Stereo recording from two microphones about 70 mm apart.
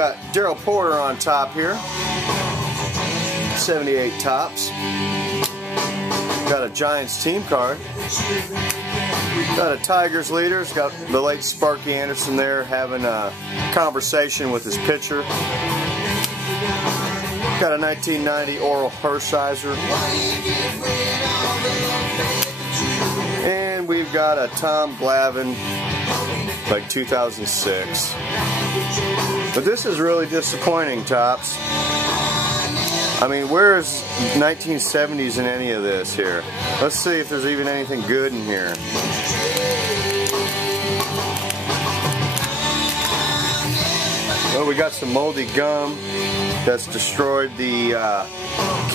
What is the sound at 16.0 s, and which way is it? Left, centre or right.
Music, centre.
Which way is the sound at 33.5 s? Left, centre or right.
Right.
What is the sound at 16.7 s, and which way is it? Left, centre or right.
Music, centre.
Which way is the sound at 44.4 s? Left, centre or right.
Right.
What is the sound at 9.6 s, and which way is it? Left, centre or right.
Speech, right.